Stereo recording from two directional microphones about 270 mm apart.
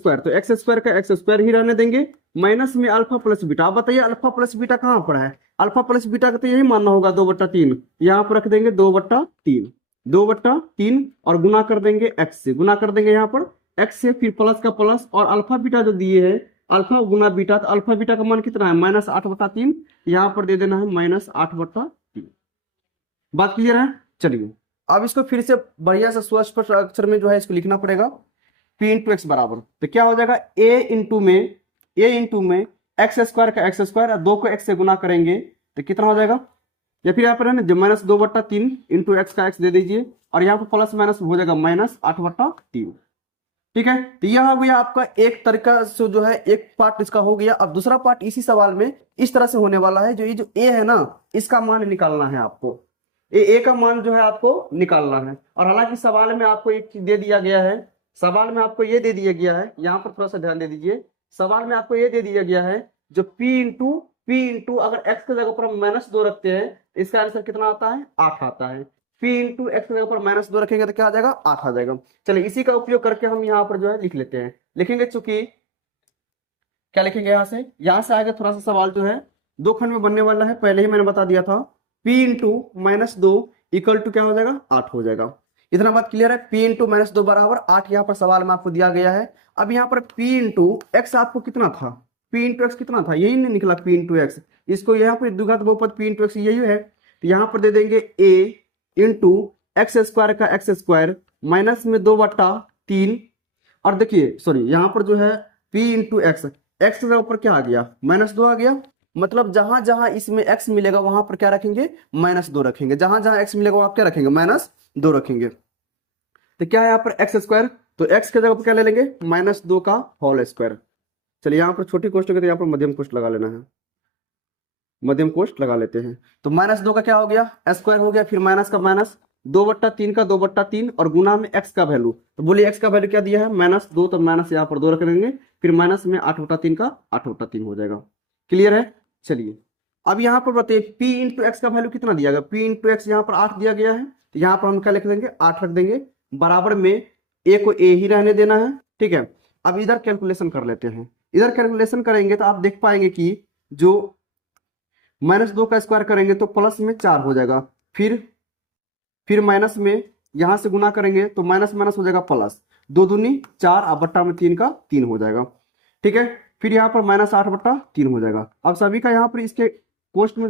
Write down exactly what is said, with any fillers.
Square, तो x square का x square ही रहने देंगे, माइनस में अल्फा प्लस बीटा। आप बताइए अल्फा प्लस बीटा कहाँ पर है, अल्फा प्लस बीटा का तो यही मानना होगा दो बट्टा तीन, यहाँ पर रख देंगे दो बट्टा तीन, दो बट्टा तीन और गुना कर देंगे एक्स से, गुना कर देंगे यहाँ पर एक्स से, फिर प्लस का प्लस और अल्फा बीटा जो दिए है अल्फा गुना बीटा, तो अल्फा बीटा का मान कितना है माइनस आठ बट्टा तीन, यहाँ पर दे देना है माइनस आठ बट्टा तीन। बात क्लियर है। चलिए अब इसको फिर से बढ़िया से स्पष्ट अक्षर में जो है इसको लिखना पड़ेगा, पी इंटू एक्स बराबर, तो क्या हो जाएगा ए इंटू में ए इंटू में एक्स स्क्वायर का एक्स स्क्वायर, दो को एक्स से गुना करेंगे तो कितना हो जाएगा, या फिर यहाँ पर है ना माइनस दो बट्टा तीन इंटू एक्स का एक्स दे दीजिए और यहाँ पर प्लस माइनस हो जाएगा माइनस आठ बट्टा तीन। ठीक है, तो यह हो गया आपका एक तरीका से जो है एक पार्ट इसका हो गया। अब दूसरा पार्ट इसी सवाल में इस तरह से होने वाला है, जो ये जो ए है ना इसका मान निकालना है आपको, ए ए का मान जो है आपको निकालना है। और हालांकि सवाल में आपको एक चीज दे दिया गया है, सवाल में आपको ये दे दिया गया है, यहाँ पर थोड़ा सा ध्यान दे दीजिए, सवाल में आपको ये दे दिया गया है जो P इंटू P इंटू अगर x के जगह पर हम माइनस दो रखते हैं इसका आंसर कितना आता है, आठ आता है। P इंटू एक्स के जगह पर माइनस दो रखेंगे तो क्या आ जाएगा, आठ आ जाएगा। चलिए इसी का उपयोग करके हम यहाँ पर जो है लिख लेते हैं, लिखेंगे चूंकि क्या लिखेंगे यहाँ से, यहाँ से आगे थोड़ा सा सवाल जो है दो खंड में बनने वाला है, पहले ही मैंने बता दिया था। P इंटू माइनस दो इक्वल टू क्या हो जाएगा, आठ हो जाएगा। इतना बात क्लियर है। P इंटू माइनस दो बराबर आठ यहाँ पर सवाल में आपको दिया गया है। अब यहाँ पर P इंटू एक्स आपको कितना था, P इंटू एक्स कितना था, यही नहीं निकला P इंटू एक्स, इसको यहाँ पर द्विघात बहुपद P इंटू एक्स यही है, तो यहाँ पर दे देंगे a इंटू एक्स स्क्वायर का एक्स स्क्वायर माइनस में दो बट्टा तीन, और देखिए सॉरी यहाँ पर जो है P इंटू एक्स, एक्स के ऊपर क्या आ गया, माइनस दो आ गया, मतलब जहां जहां इसमें x मिलेगा वहां पर क्या रखेंगे, माइनस दो रखेंगे, जहां जहां x मिलेगा वहां क्या रखेंगे, माइनस दो रखेंगे। तो क्या है यहाँ पर एक्स स्क्वायर, तो x के जगह पर क्या ले लेंगे, माइनस दो का होल स्क्वायर। चलिए यहाँ पर छोटी कोष्ट तो यहाँ पर मध्यम कोष्ट लगा लेना है, मध्यम कोष्ट लगा लेते हैं। तो माइनस दो का क्या हो गया, स्क्वायर हो गया, फिर माइनस का माइनस, दो बट्टा तीन का दो बट्टा तीन और गुना में x का वैल्यू, तो बोलिए x का वैल्यू क्या दिया है, माइनस दो, तो माइनस यहाँ पर दो रख लेंगे, फिर माइनस में आठ बट्टा तीन का आठ बट्टा तीन हो जाएगा। क्लियर है। चलिए अब यहाँ पर बताइए P इंटू एक्स का वैल्यू कितना दिया गया, P इंटू एक्स यहाँ पर आठ दिया गया है, तो यहाँ पर हम क्या लिख देंगे, आठ रख देंगे, बराबर में a को a ही रहने देना है। ठीक है, अब इधर कैलकुलेशन कर लेते हैं, इधर कैलकुलेशन करेंगे तो आप देख पाएंगे कि जो माइनस दो का स्क्वायर करेंगे तो प्लस में चार हो जाएगा, फिर फिर माइनस में यहाँ से गुना करेंगे तो माइनस माइनस हो जाएगा प्लस, दो दूनी चार, अब बट्टा में तीन का तीन हो जाएगा। ठीक है, फिर यहाँ पर माइनस आठ बट्टा तीन हो जाएगा। अब सभी का यहाँ पर इसके कोष्ट में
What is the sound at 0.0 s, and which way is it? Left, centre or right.
Speech, right.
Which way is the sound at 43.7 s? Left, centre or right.
Right.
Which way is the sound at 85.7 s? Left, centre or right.
Right.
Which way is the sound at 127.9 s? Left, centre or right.
Right.